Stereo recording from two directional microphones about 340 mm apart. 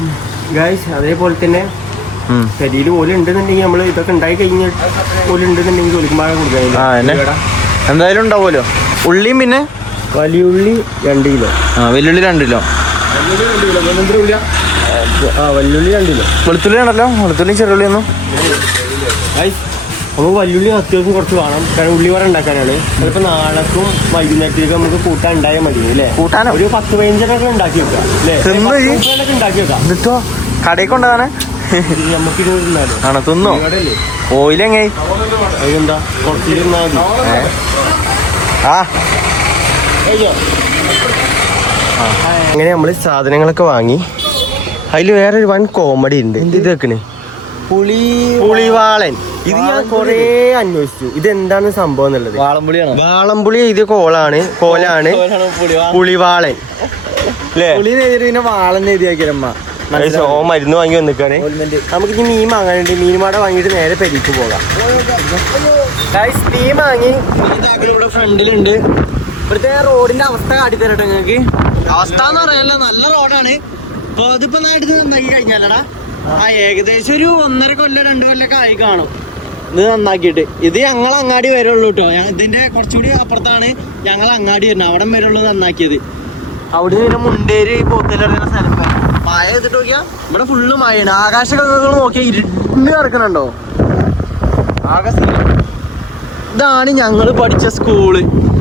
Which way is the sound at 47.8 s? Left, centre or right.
Centre.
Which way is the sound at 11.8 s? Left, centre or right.
Centre.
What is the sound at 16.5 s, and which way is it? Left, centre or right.
Speech, centre.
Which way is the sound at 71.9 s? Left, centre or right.
Centre.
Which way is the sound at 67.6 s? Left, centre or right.
Left.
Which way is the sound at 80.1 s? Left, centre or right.
Left.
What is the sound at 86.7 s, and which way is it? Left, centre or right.
Speech, centre.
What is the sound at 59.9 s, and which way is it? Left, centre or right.
Speech, centre.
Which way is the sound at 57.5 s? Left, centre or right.
Centre.